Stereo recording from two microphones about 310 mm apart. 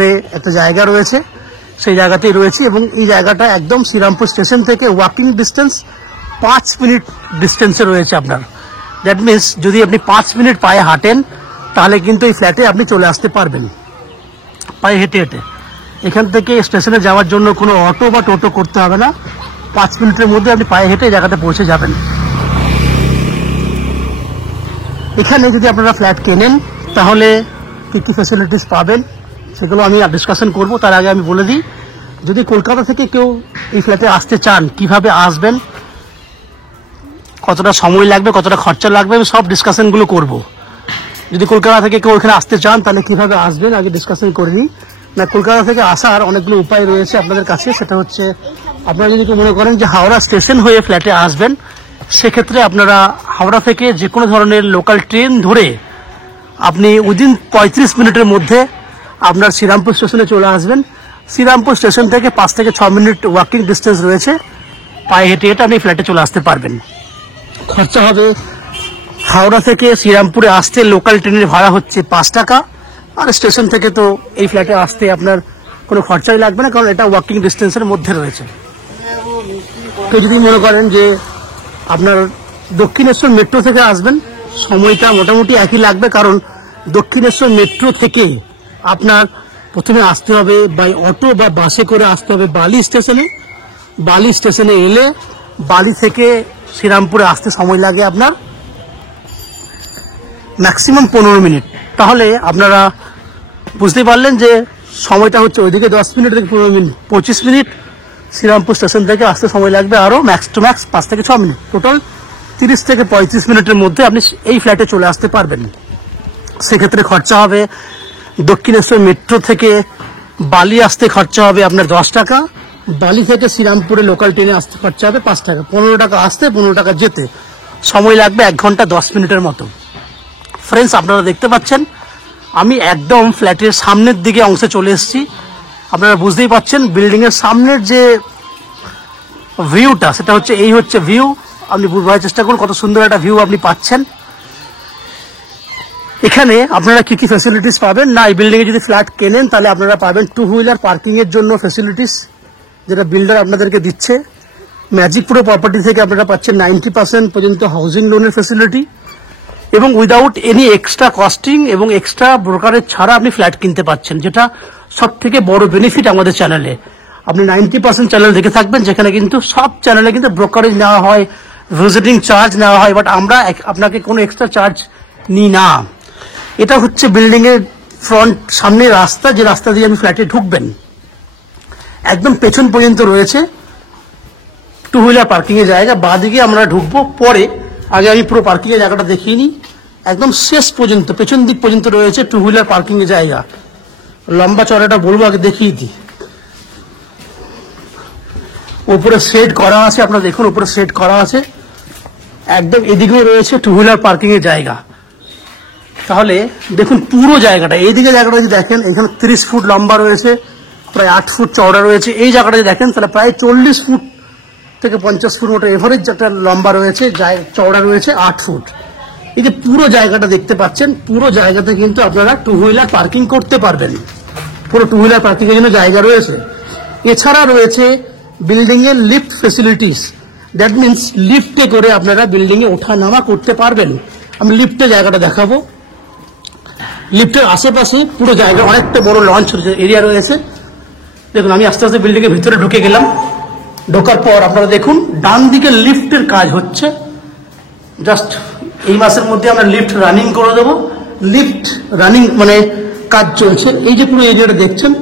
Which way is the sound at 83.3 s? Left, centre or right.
Centre.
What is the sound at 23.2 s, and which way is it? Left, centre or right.
Vehicle, right.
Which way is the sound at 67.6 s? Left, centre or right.
Centre.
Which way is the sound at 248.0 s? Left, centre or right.
Centre.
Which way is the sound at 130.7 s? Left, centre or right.
Centre.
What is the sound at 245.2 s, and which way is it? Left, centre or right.
A man's voice, centre.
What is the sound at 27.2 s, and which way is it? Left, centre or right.
A man's voice, centre.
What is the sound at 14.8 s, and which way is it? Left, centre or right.
A man's voice, centre.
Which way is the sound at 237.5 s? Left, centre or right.
Centre.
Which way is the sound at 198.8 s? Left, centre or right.
Centre.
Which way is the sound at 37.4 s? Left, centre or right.
Centre.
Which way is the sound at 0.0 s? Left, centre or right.
Centre.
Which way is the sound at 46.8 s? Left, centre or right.
Centre.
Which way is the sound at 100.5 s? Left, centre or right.
Centre.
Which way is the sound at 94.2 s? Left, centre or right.
Centre.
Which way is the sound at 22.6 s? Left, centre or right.
Right.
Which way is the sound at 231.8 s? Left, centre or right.
Centre.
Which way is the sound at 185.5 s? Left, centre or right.
Centre.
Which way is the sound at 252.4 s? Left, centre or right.
Centre.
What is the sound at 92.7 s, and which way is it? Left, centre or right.
Speech, centre.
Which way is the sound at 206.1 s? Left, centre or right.
Centre.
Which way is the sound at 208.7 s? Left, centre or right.
Centre.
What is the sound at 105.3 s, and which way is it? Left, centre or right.
Speech, centre.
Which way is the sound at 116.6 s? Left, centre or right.
Centre.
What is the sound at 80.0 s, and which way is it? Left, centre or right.
Speech, centre.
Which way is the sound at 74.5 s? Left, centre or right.
Centre.